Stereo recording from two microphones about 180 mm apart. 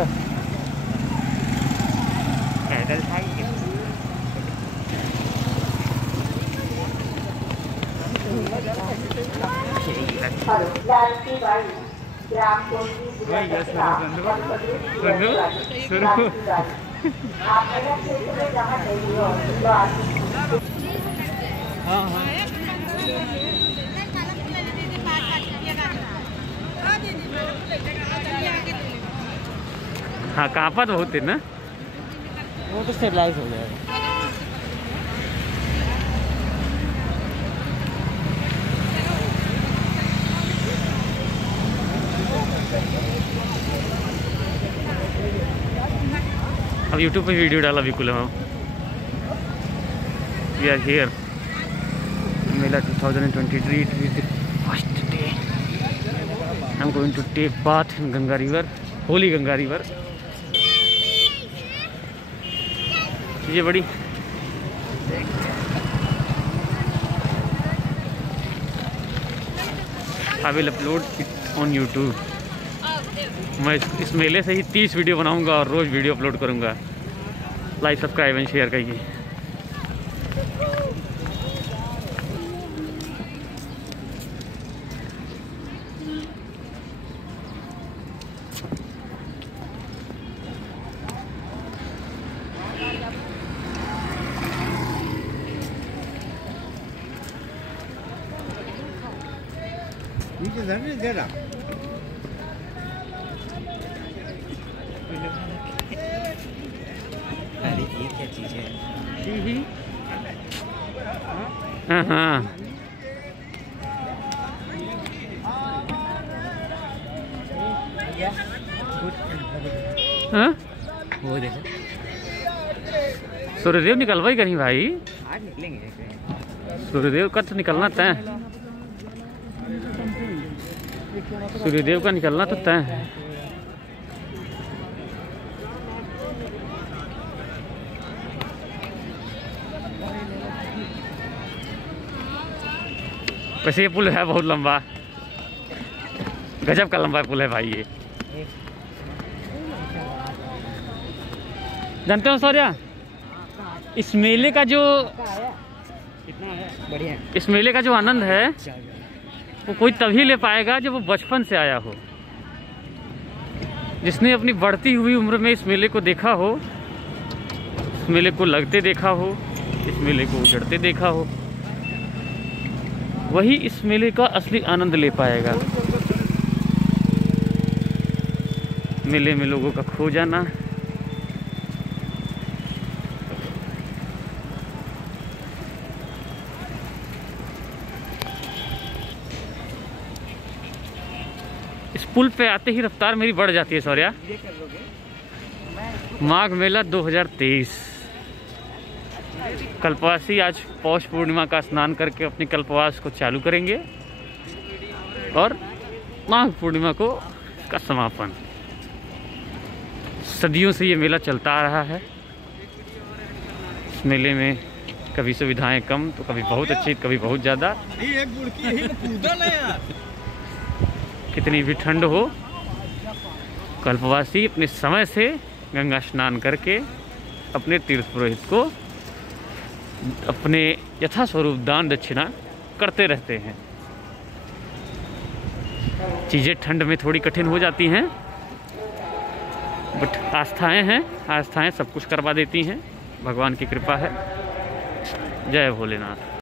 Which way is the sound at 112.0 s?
10° right (ahead or behind).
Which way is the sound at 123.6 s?
20° right (ahead or behind).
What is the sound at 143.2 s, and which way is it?
Speech, 15° right (ahead or behind).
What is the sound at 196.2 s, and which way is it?
Speech, 20° right (ahead or behind).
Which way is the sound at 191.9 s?
5° right (ahead or behind).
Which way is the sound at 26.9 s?
75° right (ahead or behind).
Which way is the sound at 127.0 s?
15° right (ahead or behind).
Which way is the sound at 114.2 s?
75° right (ahead or behind).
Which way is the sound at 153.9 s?
30° right (ahead or behind).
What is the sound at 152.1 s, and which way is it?
Speech, 30° right (ahead or behind).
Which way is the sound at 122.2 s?
85° right.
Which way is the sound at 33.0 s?
35° right (ahead or behind).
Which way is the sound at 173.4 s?
5° right (ahead or behind).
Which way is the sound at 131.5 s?
25° right (ahead or behind).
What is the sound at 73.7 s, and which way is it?
Speech, 10° right (ahead or behind).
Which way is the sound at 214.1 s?
15° right (ahead or behind).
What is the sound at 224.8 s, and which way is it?
Speech, 10° right (ahead or behind).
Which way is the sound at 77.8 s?
15° right (ahead or behind).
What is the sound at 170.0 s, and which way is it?
Speech, 5° right (ahead or behind).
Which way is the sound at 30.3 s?
5° right (ahead or behind).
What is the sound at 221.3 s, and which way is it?
Speech, 10° right (ahead or behind).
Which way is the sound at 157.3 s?
20° right (ahead or behind).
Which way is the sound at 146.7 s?
10° right (ahead or behind).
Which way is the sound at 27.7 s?
65° right (ahead or behind).